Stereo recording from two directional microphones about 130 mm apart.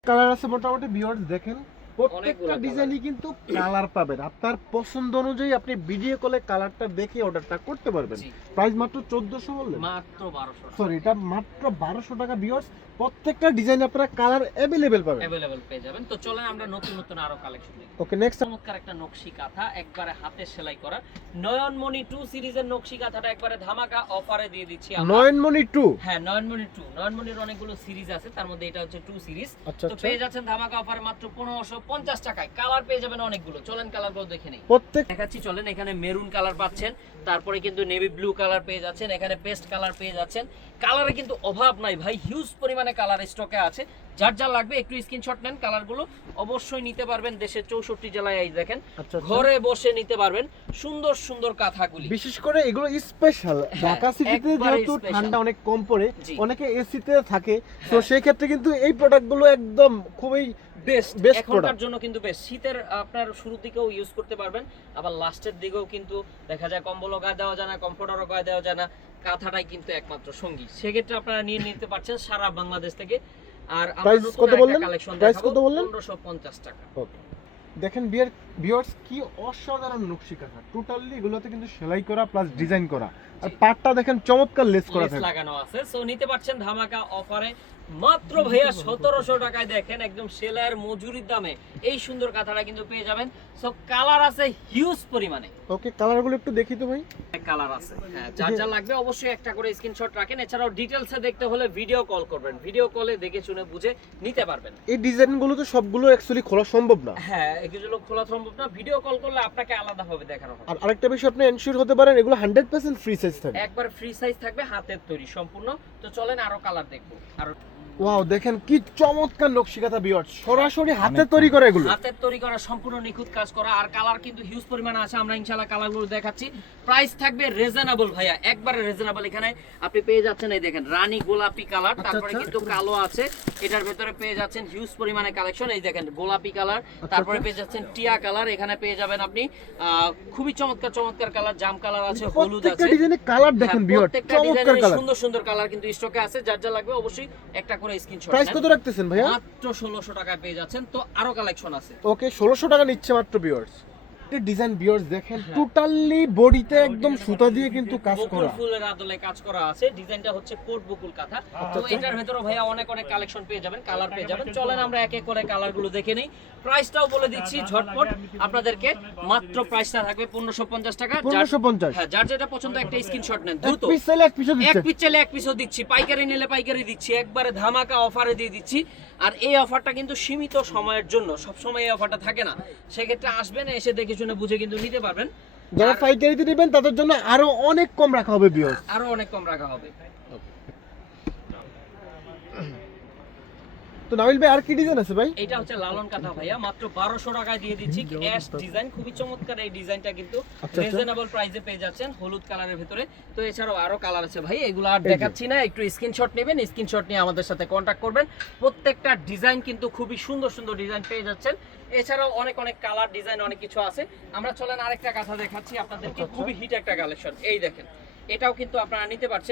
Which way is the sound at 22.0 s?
45° right (ahead or behind).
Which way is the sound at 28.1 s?
70° right (ahead or behind).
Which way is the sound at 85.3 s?
45° right (ahead or behind).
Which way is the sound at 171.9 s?
75° right (ahead or behind).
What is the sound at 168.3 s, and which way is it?
A man's voice, 50° right (ahead or behind).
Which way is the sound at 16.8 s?
25° right (ahead or behind).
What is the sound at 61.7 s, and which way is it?
Speech, 45° right (ahead or behind).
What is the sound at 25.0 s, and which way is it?
A man's voice, 15° right (ahead or behind).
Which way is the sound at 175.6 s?
70° right (ahead or behind).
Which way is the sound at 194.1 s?
10° right (ahead or behind).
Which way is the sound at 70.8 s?
90° right.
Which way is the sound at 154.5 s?
35° right (ahead or behind).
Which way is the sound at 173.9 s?
40° right (ahead or behind).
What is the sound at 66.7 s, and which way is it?
Speech, 75° right (ahead or behind).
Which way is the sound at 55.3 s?
50° right (ahead or behind).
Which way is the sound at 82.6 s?
5° right (ahead or behind).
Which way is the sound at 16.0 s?
45° right (ahead or behind).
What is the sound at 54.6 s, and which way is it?
A woman's voice, 25° right (ahead or behind).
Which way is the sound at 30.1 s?
75° right (ahead or behind).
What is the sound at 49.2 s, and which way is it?
Speech, 70° right (ahead or behind).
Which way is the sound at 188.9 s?
90° right.